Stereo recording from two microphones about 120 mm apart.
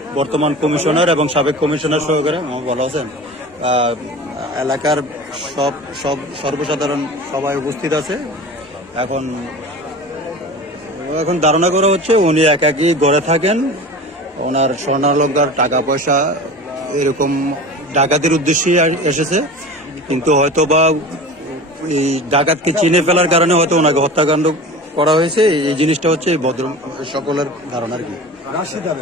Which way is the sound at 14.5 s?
65° right (ahead or behind).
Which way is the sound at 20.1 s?
75° right (ahead or behind).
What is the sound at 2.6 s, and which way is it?
Speech, 60° right (ahead or behind).